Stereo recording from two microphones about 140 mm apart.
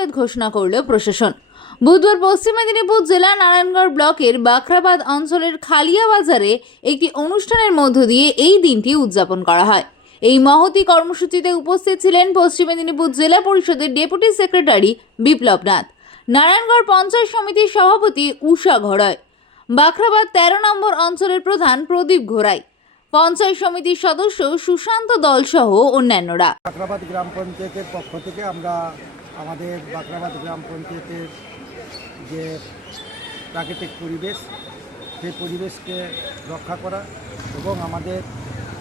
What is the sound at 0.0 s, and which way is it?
Speech, 35° left (ahead or behind).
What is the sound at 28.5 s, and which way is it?
Speech, 20° right (ahead or behind).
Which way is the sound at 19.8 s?
40° left (ahead or behind).